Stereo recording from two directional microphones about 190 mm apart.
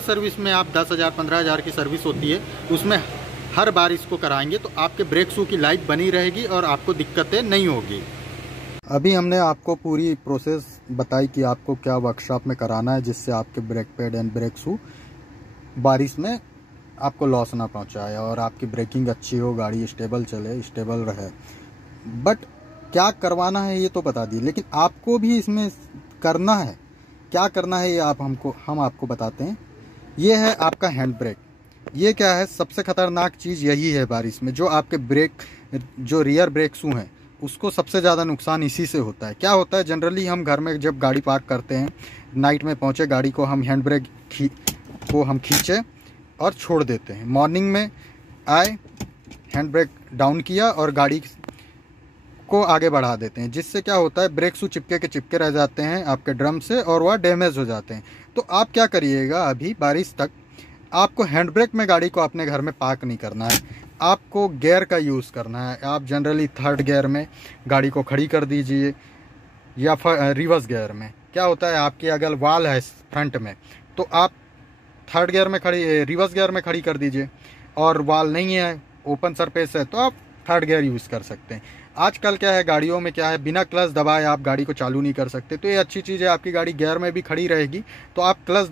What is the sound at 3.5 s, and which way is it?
Speech, 10° right (ahead or behind).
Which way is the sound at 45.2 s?
15° left (ahead or behind).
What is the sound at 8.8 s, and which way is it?
Speech, 15° left (ahead or behind).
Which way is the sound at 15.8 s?
10° left (ahead or behind).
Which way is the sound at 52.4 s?
15° left (ahead or behind).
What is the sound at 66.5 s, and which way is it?
A man's voice, 5° left (ahead or behind).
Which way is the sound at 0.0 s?
10° right (ahead or behind).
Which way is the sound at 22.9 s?
15° left (ahead or behind).